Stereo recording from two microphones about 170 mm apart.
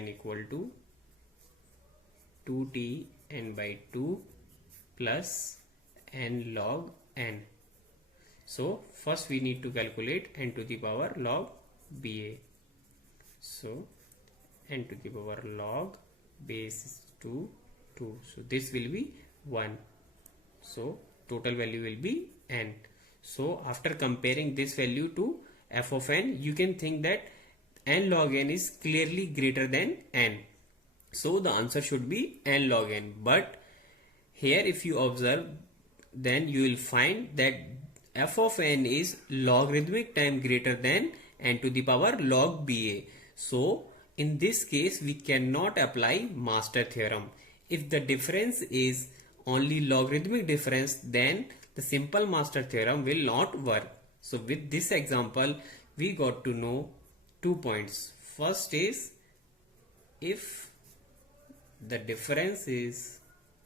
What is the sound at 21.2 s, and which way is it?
Speech, 65° left (ahead or behind).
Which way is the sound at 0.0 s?
70° left (ahead or behind).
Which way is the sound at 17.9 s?
60° left (ahead or behind).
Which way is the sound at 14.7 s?
65° left (ahead or behind).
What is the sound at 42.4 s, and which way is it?
Speech, 60° left (ahead or behind).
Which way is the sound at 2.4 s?
65° left (ahead or behind).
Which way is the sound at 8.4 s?
60° left (ahead or behind).